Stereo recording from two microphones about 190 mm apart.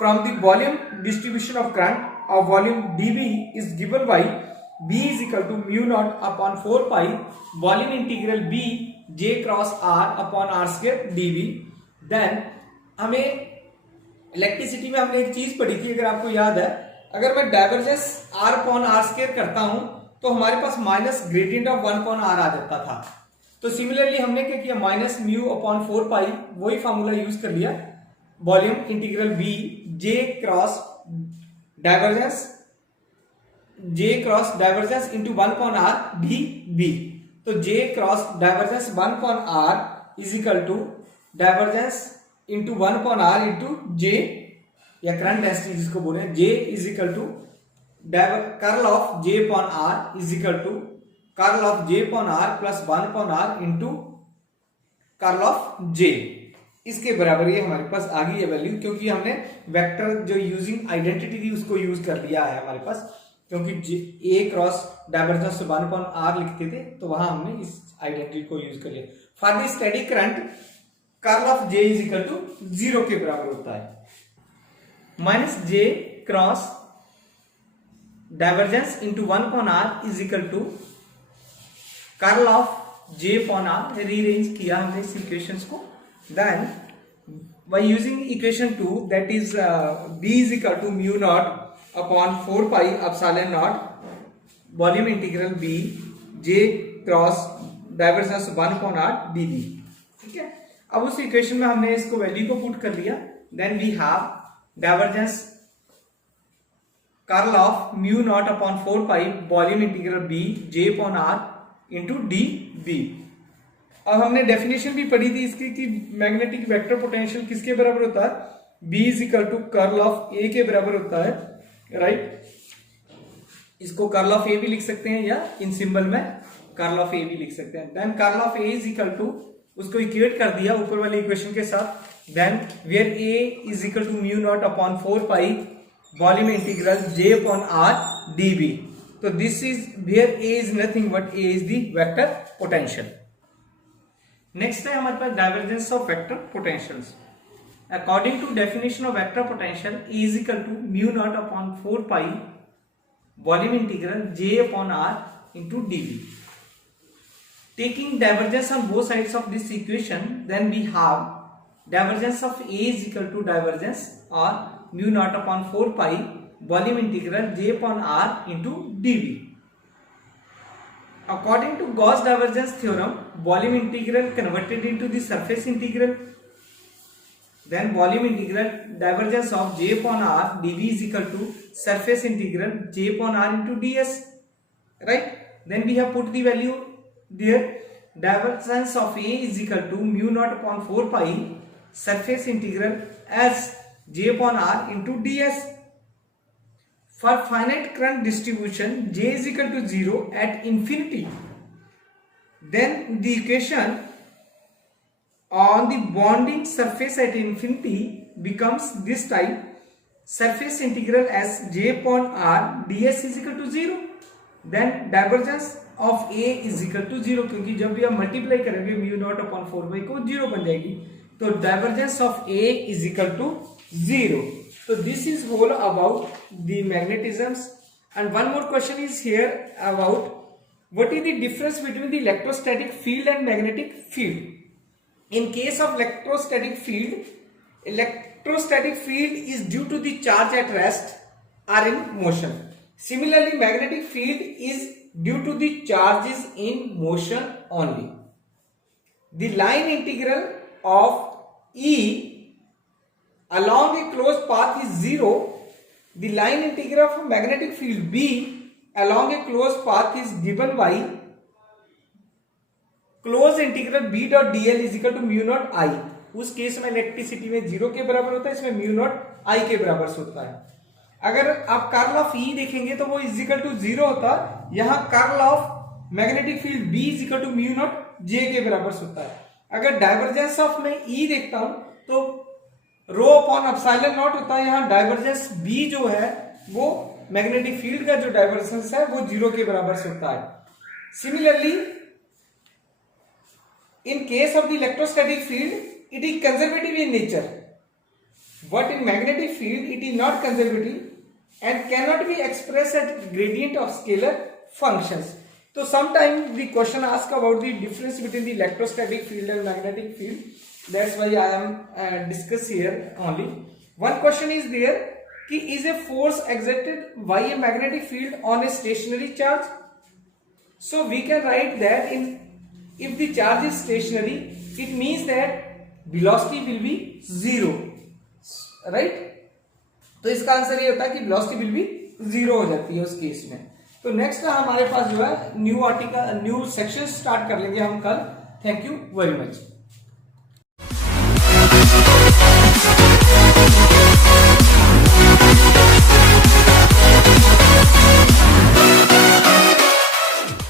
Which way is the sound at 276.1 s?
35° left (ahead or behind).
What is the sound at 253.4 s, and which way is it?
A man's voice, 35° left (ahead or behind).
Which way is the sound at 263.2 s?
45° left (ahead or behind).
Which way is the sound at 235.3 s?
40° left (ahead or behind).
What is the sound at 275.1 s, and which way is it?
A man's voice, 45° left (ahead or behind).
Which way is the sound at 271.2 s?
40° left (ahead or behind).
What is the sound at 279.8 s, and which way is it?
Speech, 35° left (ahead or behind).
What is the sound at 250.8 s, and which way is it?
Speech, 40° left (ahead or behind).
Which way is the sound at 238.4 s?
45° left (ahead or behind).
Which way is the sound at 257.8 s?
40° left (ahead or behind).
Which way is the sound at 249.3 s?
40° left (ahead or behind).